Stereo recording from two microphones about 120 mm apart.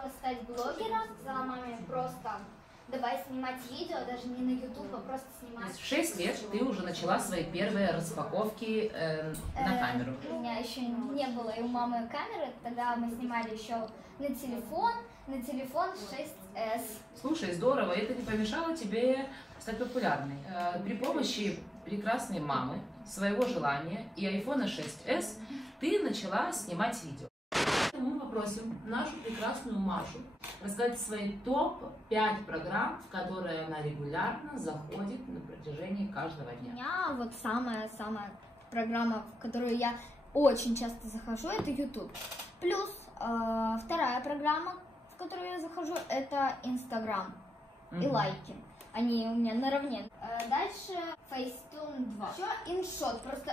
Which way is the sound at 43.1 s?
20° left (ahead or behind).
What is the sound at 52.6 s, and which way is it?
Speech, 25° left (ahead or behind).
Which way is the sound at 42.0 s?
10° left (ahead or behind).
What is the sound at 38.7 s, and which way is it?
A woman's voice, 20° left (ahead or behind).